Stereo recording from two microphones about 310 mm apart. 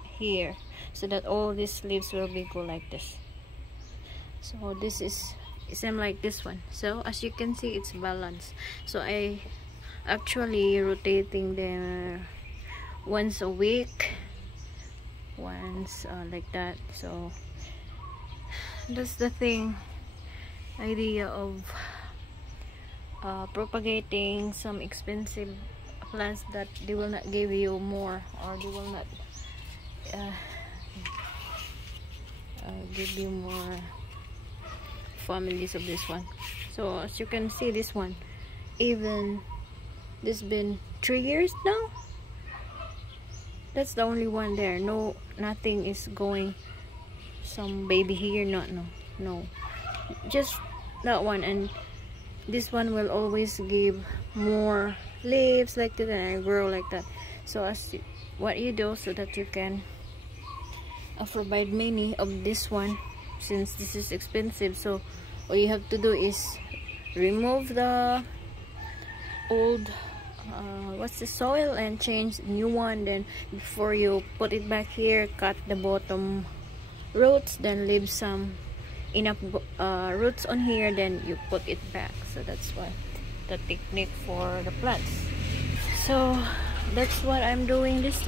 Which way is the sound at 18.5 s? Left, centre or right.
Centre.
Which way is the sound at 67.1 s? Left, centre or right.
Centre.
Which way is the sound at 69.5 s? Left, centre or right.
Centre.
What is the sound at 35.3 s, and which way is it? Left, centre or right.
Speech, centre.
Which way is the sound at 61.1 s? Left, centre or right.
Centre.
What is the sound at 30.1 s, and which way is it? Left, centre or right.
Speech, centre.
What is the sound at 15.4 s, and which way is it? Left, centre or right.
Speech, centre.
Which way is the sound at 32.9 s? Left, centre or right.
Centre.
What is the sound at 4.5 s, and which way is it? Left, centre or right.
A woman's voice, centre.